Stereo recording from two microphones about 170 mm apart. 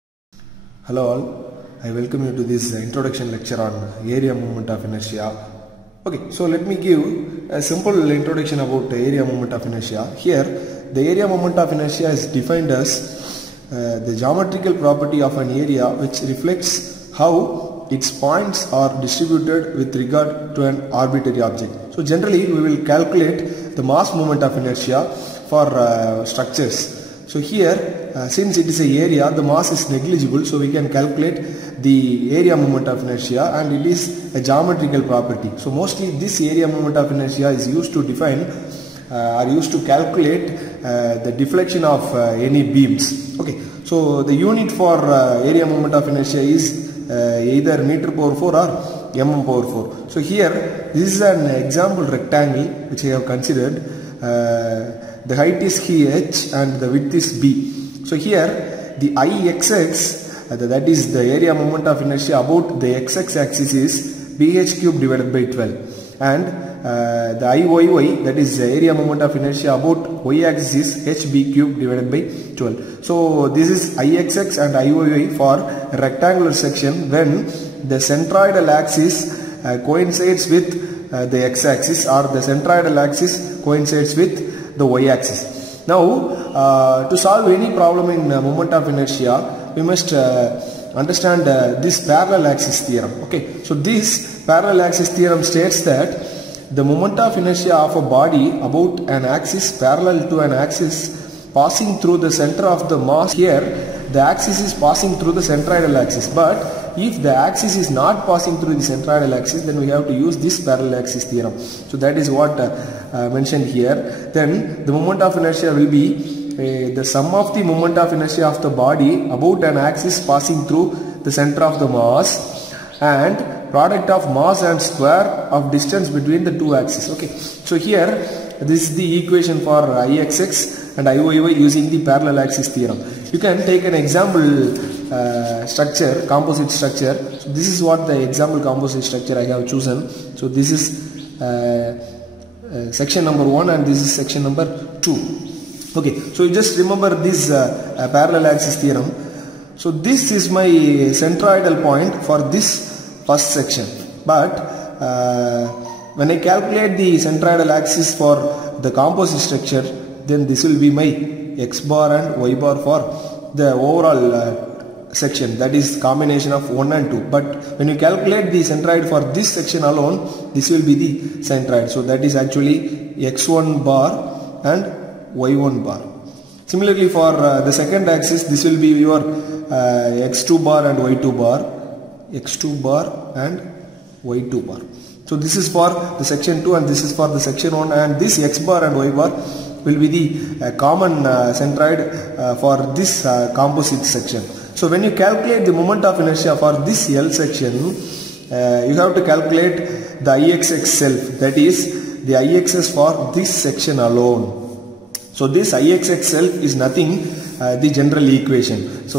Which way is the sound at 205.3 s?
25° right (ahead or behind).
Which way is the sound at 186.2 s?
20° right (ahead or behind).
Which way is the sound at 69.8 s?
15° right (ahead or behind).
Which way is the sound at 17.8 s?
25° right (ahead or behind).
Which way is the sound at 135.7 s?
20° right (ahead or behind).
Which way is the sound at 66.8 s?
15° right (ahead or behind).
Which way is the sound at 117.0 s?
15° right (ahead or behind).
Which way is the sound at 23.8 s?
25° right (ahead or behind).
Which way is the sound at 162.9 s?
30° right (ahead or behind).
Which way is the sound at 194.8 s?
20° right (ahead or behind).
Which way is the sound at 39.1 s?
25° right (ahead or behind).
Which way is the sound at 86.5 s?
15° right (ahead or behind).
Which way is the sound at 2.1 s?
15° right (ahead or behind).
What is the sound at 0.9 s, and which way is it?
A man's voice, 15° right (ahead or behind).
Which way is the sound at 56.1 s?
15° right (ahead or behind).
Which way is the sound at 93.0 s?
25° right (ahead or behind).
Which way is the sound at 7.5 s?
5° right (ahead or behind).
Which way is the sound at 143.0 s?
30° right (ahead or behind).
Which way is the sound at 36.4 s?
20° right (ahead or behind).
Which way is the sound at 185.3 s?
25° right (ahead or behind).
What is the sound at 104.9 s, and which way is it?
A man's voice, 25° right (ahead or behind).